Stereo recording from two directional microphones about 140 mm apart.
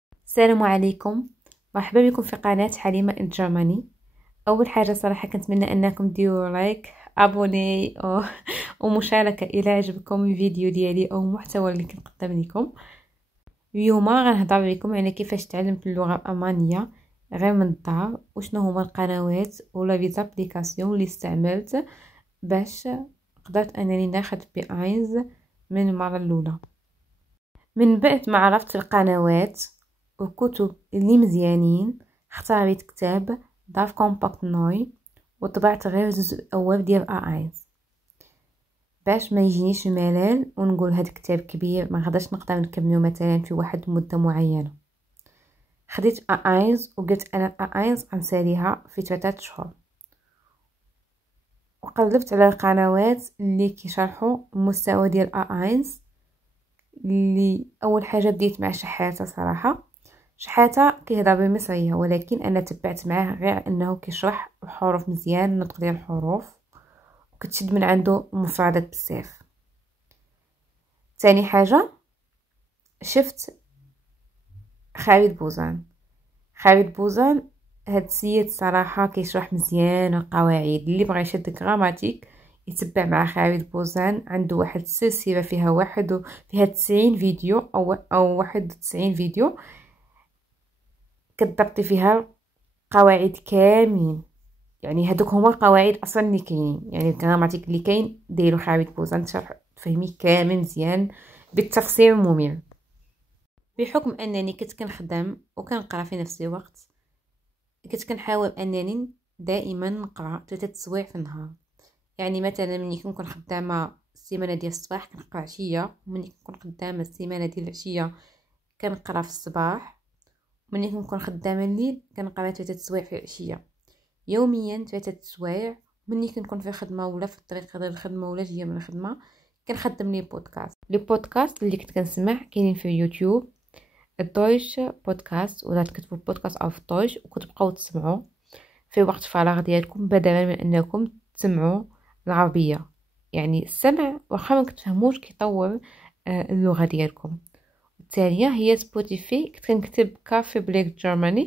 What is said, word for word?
السلام عليكم، مرحبا بكم في قناة حليمة ان جيرماني. اول حاجه صراحه كنتمنى انكم ديروا لايك ابوني ومشاركه الى عجبكم الفيديو ديالي او المحتوى اللي كنقدم لكم. اليوم غنهضر لكم على كيفاش تعلمت اللغه الالمانيه غير من الدار، وشنو هما القنوات ولا لي زابليكاسيون اللي استعملت باش قدرت انني ناخذ بي واحد من المره الاولى. من بعد ما عرفت القنوات والكتب اللي مزيانين اختاريت كتاب داف كومباكت نوي وطبعت غير الجزء الاول ديال ا واحد باش ما يجينيش الملل ونقول هذا كتاب كبير ما غاداش نقدر نكملو مثلا في واحد المده معينه. خديت ا واحد وقلت انا ا واحد غنساليها في ثلاثة شهور، وقلبت على القنوات اللي كيشرحوا المستوى ديال ا واحد. اللي اول حاجه بديت مع شحاته، صراحه شحاته كيهضر بالمصريه ولكن انا تبعت معاه غير انه كيشرح الحروف مزيان، النطق ديال الحروف، وكتشد من عنده مفردات بزاف. ثاني حاجه شفت خالد بوزان. خالد بوزان هاد السيد صراحه كيشرح مزيان القواعد. اللي بغى يشد غراماتيك يتبع مع خالد بوزان، عنده واحد السلسله فيها واحد و... فيها تسعين فيديو او او واحد وتسعين فيديو كتضبطي فيها القواعد كاملين. يعني هذوك هما القواعد اصلا اللي كاينين، يعني الغراماتيك اللي كاين دايرو خالد بوزان تشرح تفهمي كامل مزيان بالتفصيل الممل. بحكم انني كنت كنخدم وكنقرا في نفس الوقت، كنت كنحاول انني دائما نقرا ثلاثه سوايع في النهار. يعني مثلا ملي كنكون خدامه السيمانه ديال الصباح كنقرا عشيه، وملي كنكون خدامه السيمانه ديال العشيه كنقرا في الصباح، وملي كنكون خدامه الليل كنقرا ثلاثه سوايع في العشيه. يوميا ثلاثه سوايع. ملي كنكون في الخدمه ولا في الطريق ديال الخدمه ولا جايه من الخدمه كنخدم لي بودكاست. لي بودكاست اللي كنت كنسمع كاينين في اليوتيوب، الدويش بودكاست، ولا تكتبوا بودكاست او في الدويش وكتبقاو تسمعوا في وقت فراغ ديالكم بدلا من انكم تسمعوا العربيه. يعني السمع واخا ما كتفهموش كيطور اللغه ديالكم. الثانيه هي سبوتيفاي، كنت كنكتب كافي بلاك جيرماني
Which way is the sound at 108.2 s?
20° right (ahead or behind).